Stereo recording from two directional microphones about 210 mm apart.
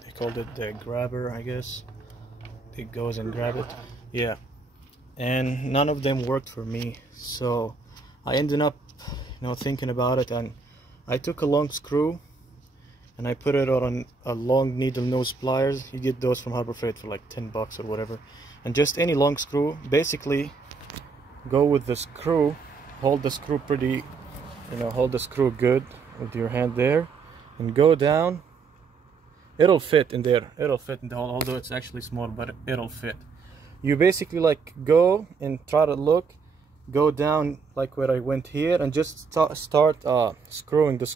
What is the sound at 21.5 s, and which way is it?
Speech, 15° right (ahead or behind).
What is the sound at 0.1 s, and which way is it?
Speech, 15° left (ahead or behind).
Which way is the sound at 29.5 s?
20° right (ahead or behind).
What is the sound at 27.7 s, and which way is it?
Speech, 25° right (ahead or behind).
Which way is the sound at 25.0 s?
10° right (ahead or behind).